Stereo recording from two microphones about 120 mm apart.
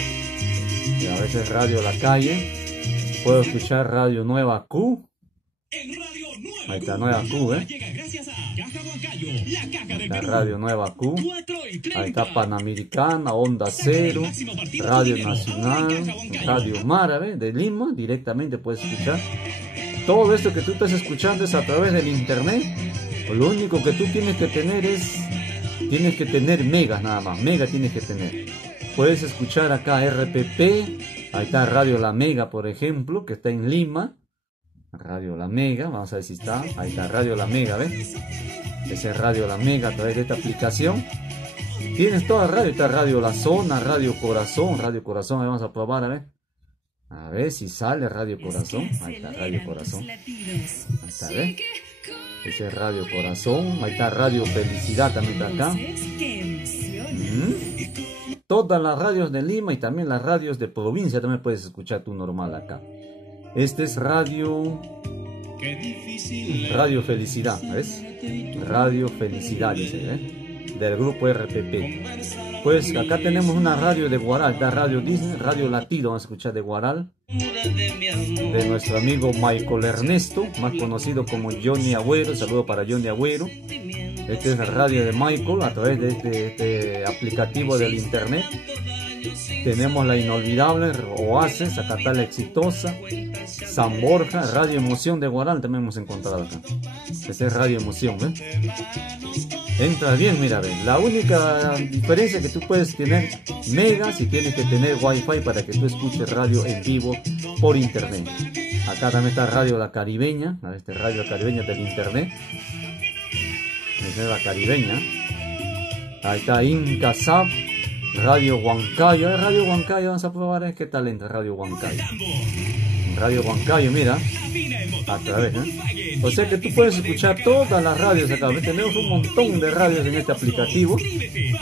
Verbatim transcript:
Y a veces Radio La Calle. Puedo escuchar Radio Nueva Q. Ahí está Nueva Q, ¿eh? Ahí está Radio Nueva Q. Ahí está Panamericana, Onda Cero, Radio Nacional, Radio Mara, ¿eh? De Lima, directamente puedes escuchar. Todo esto que tú estás escuchando es a través del internet. Lo único que tú tienes que tener es, tienes que tener megas nada más, mega tienes que tener. Puedes escuchar acá R P P, ahí está Radio La Mega, por ejemplo, que está en Lima. Radio La Mega, vamos a ver si está, ahí está Radio La Mega, ¿ves? Ese es Radio La Mega a través de esta aplicación. Tienes toda la radio, está Radio La Zona, Radio Corazón, Radio Corazón, vamos a probar, a ver. A ver si sale Radio Corazón, ahí está Radio Corazón. Ahí está, ¿ves? Ese es Radio Corazón, ahí está Radio Felicidad también está acá. ¿Mm? Todas las radios de Lima y también las radios de provincia también puedes escuchar tú normal acá. Este es Radio Radio Felicidad, ¿ves? Radio Felicidad, dice, ¿eh? Del grupo R P P. Pues acá tenemos una radio de Guaral, está Radio Disney, Radio Latido, vamos a escuchar de Guaral. De nuestro amigo Michael Ernesto, más conocido como Johnny Agüero, saludo para Johnny Agüero. Este es la radio de Michael a través de este, este aplicativo del internet. Tenemos la inolvidable Oasis, acá está la exitosa San Borja, Radio Emoción de Guaral también hemos encontrado acá. Esta es Radio Emoción, ¿ves? Entra bien, mira, ¿ves? La única diferencia es que tú puedes tener megas y tienes que tener wifi para que tú escuches radio en vivo por internet. Acá también está Radio La Caribeña, este Radio La Caribeña del internet. Esta es La Caribeña. Ahí está Inca Zap. Radio Huancayo, Radio Huancayo, vamos a probar qué tal entra Radio Huancayo. Radio Huancayo, mira, a través, ¿eh? O sea que tú puedes escuchar todas las radios acá. Tenemos un montón de radios en este aplicativo.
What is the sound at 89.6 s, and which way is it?
Speech, 40° right (ahead or behind).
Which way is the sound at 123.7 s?
35° right (ahead or behind).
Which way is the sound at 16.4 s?
45° right (ahead or behind).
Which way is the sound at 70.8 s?
45° right (ahead or behind).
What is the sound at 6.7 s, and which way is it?
A man's voice, 45° right (ahead or behind).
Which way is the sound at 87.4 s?
35° right (ahead or behind).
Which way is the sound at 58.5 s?
45° right (ahead or behind).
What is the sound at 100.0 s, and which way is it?
Speech, 50° right (ahead or behind).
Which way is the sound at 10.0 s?
45° right (ahead or behind).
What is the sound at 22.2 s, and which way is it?
Speech, 40° right (ahead or behind).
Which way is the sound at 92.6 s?
65° right (ahead or behind).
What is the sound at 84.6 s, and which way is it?
A man's voice, 45° right (ahead or behind).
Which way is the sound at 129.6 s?
45° right (ahead or behind).